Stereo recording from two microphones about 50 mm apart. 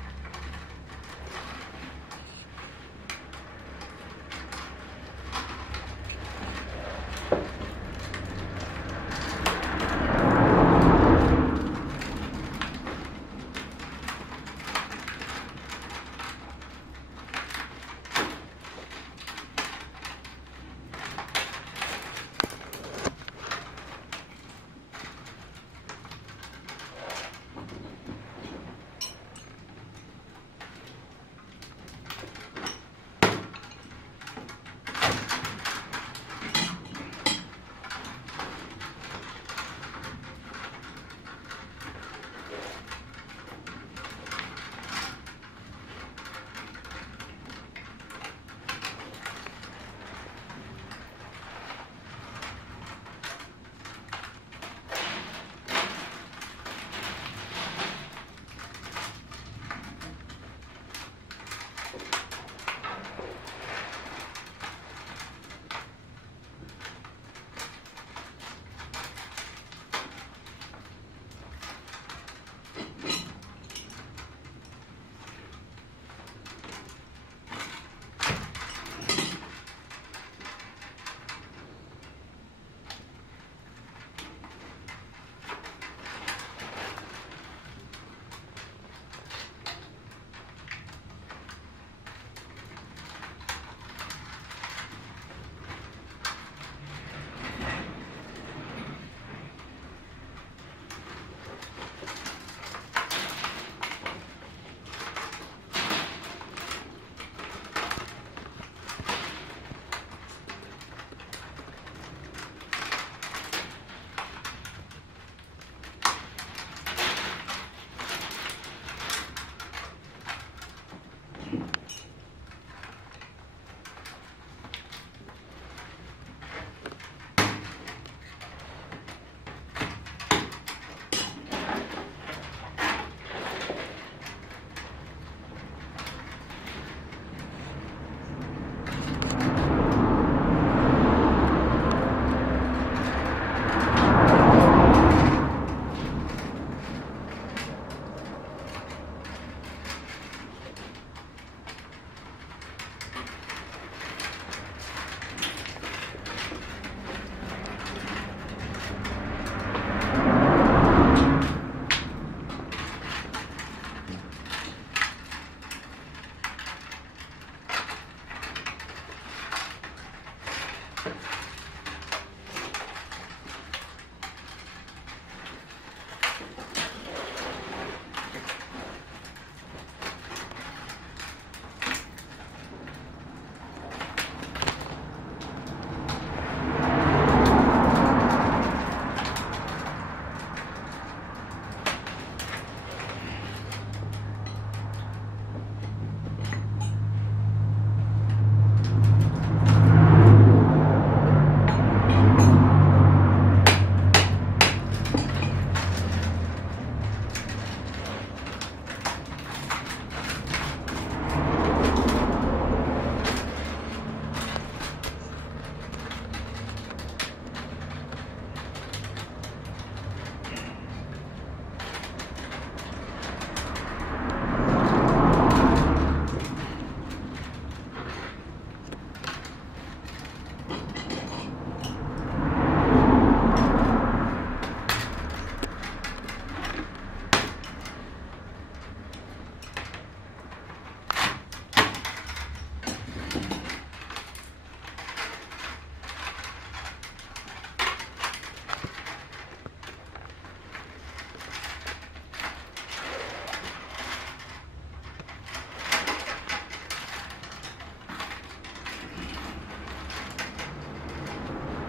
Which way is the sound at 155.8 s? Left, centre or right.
Left.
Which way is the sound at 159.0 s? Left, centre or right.
Right.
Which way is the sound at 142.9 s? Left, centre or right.
Left.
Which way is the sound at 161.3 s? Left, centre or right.
Right.